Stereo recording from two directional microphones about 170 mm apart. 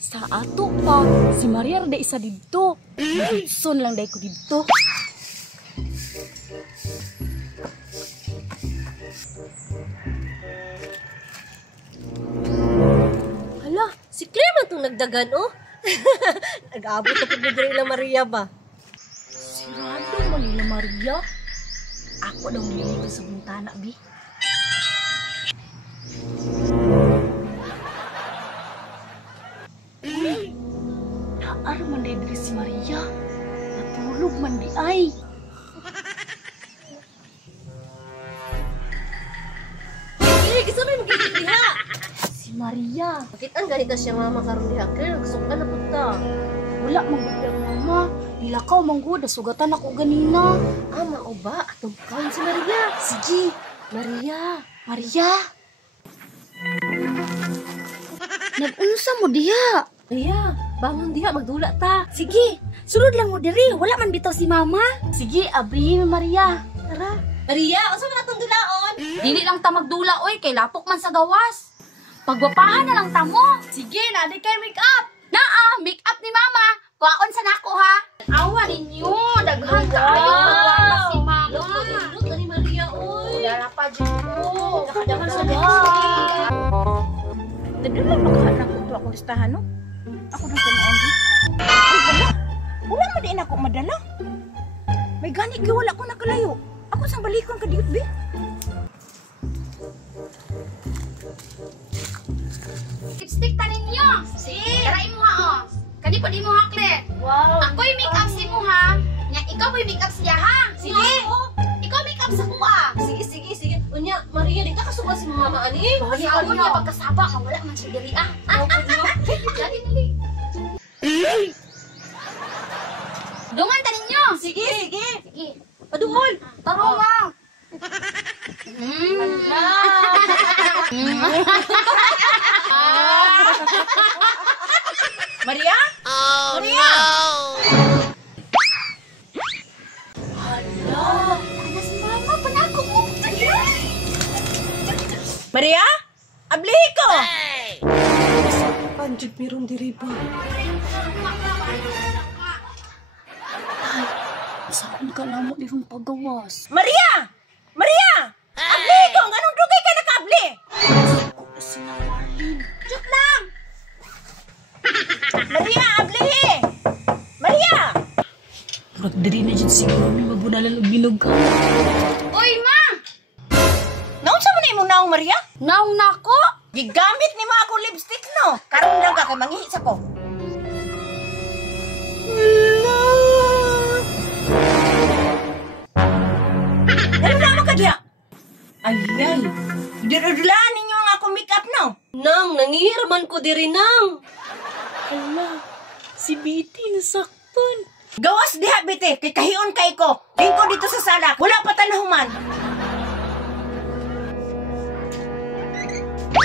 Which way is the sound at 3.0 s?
Centre (ahead or behind).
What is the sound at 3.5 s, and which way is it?
A woman's voice, 30° right (ahead or behind).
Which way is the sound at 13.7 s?
Centre (ahead or behind).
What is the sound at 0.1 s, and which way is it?
A woman's voice, 35° right (ahead or behind).